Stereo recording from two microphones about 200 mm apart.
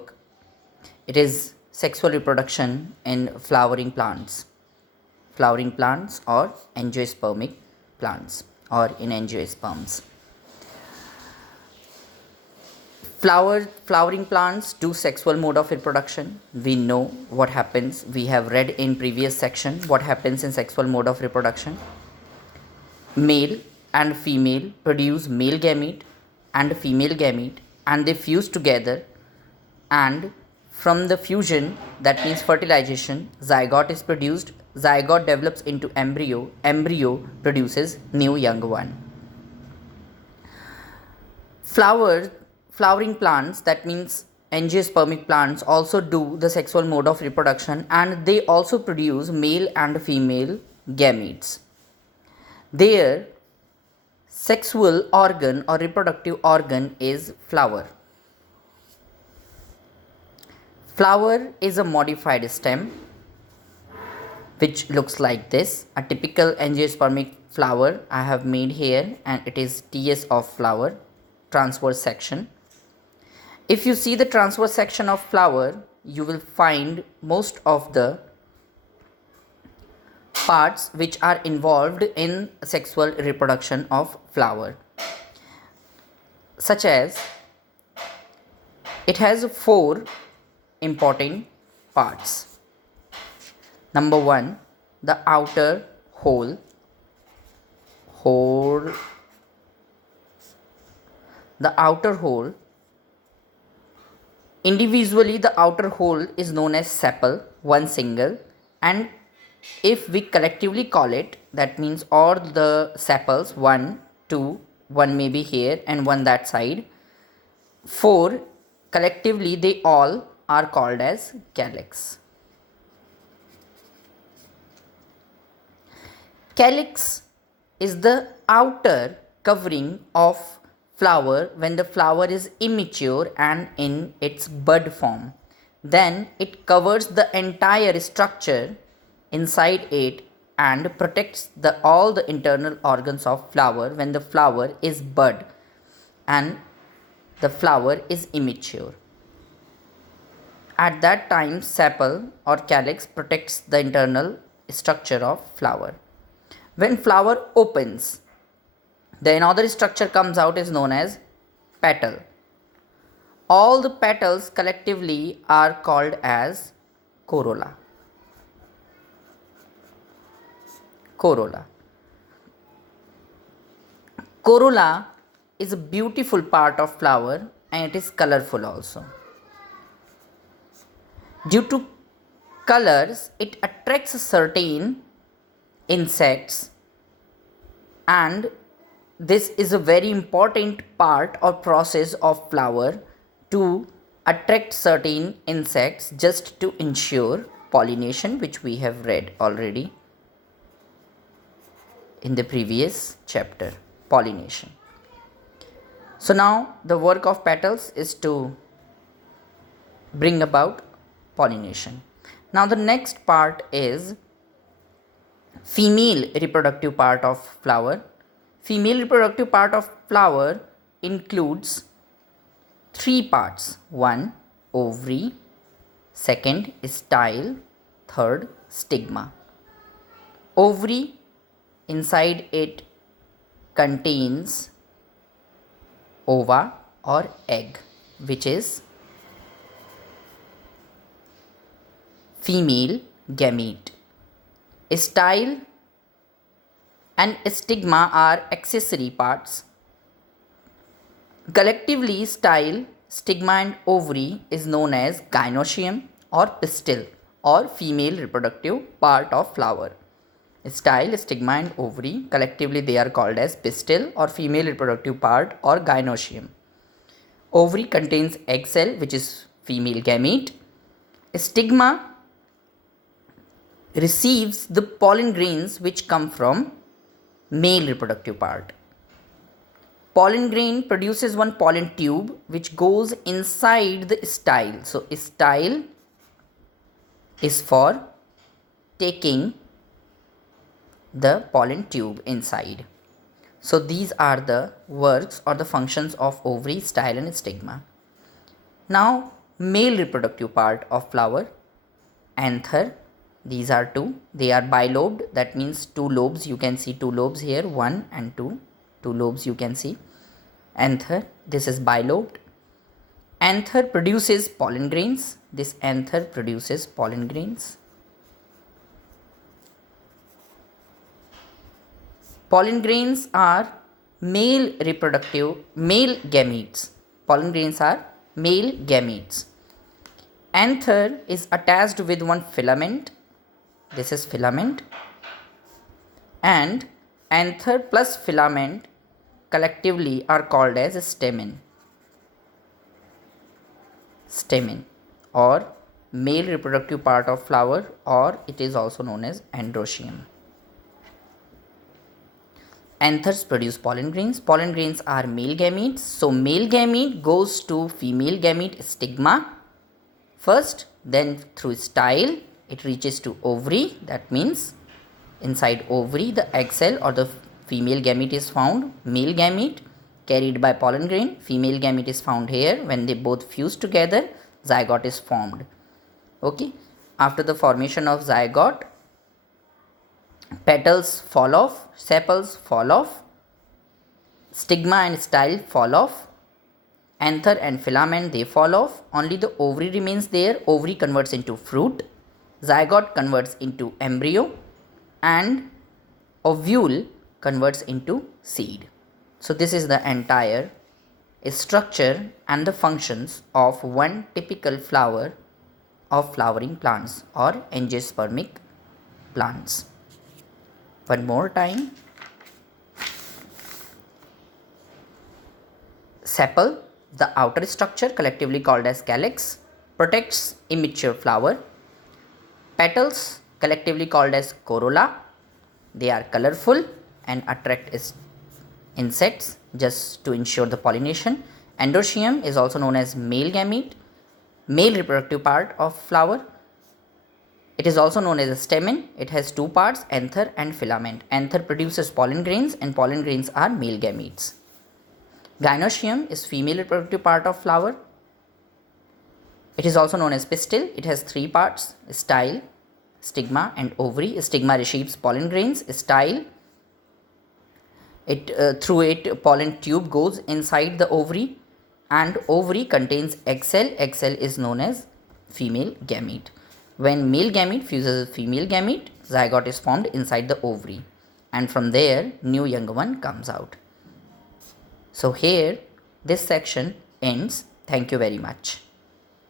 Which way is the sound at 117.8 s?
20° left (ahead or behind).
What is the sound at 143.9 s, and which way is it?
A woman's voice, 20° left (ahead or behind).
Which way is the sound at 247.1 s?
20° left (ahead or behind).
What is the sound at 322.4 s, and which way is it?
Speech, 20° left (ahead or behind).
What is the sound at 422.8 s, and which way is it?
Speech, 20° left (ahead or behind).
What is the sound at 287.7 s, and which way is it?
Speech, 20° left (ahead or behind).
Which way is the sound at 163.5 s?
20° left (ahead or behind).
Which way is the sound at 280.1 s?
20° left (ahead or behind).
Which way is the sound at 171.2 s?
20° left (ahead or behind).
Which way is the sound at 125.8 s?
20° left (ahead or behind).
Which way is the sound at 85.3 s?
20° left (ahead or behind).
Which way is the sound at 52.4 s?
20° left (ahead or behind).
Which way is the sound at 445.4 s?
20° left (ahead or behind).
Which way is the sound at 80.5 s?
20° left (ahead or behind).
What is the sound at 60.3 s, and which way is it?
A woman's voice, 20° left (ahead or behind).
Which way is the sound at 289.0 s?
20° left (ahead or behind).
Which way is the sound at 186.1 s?
20° left (ahead or behind).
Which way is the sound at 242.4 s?
20° left (ahead or behind).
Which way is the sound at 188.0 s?
20° left (ahead or behind).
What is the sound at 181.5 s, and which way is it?
A woman's voice, 20° left (ahead or behind).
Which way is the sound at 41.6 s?
20° left (ahead or behind).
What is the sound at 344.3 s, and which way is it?
Speech, 25° left (ahead or behind).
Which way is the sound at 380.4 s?
20° left (ahead or behind).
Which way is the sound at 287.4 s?
20° left (ahead or behind).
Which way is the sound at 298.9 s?
20° left (ahead or behind).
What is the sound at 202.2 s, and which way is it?
A woman's voice, 20° left (ahead or behind).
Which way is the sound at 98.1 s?
20° left (ahead or behind).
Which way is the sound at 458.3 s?
20° left (ahead or behind).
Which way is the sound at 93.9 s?
20° left (ahead or behind).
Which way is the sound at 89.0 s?
20° left (ahead or behind).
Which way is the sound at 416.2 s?
20° left (ahead or behind).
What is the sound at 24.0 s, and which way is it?
A woman's voice, 20° left (ahead or behind).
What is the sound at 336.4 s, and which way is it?
Speech, 20° left (ahead or behind).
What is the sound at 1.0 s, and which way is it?
Speech, 20° left (ahead or behind).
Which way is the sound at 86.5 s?
20° left (ahead or behind).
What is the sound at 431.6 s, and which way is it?
Speech, 20° left (ahead or behind).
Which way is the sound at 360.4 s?
20° left (ahead or behind).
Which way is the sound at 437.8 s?
20° left (ahead or behind).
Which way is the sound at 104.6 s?
20° left (ahead or behind).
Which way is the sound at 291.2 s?
20° left (ahead or behind).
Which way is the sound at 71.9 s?
20° left (ahead or behind).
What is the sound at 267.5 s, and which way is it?
Speech, 20° left (ahead or behind).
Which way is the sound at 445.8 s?
20° left (ahead or behind).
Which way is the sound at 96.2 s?
20° left (ahead or behind).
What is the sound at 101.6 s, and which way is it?
Speech, 20° left (ahead or behind).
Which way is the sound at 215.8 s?
20° left (ahead or behind).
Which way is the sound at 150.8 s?
20° left (ahead or behind).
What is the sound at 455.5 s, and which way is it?
Speech, 20° left (ahead or behind).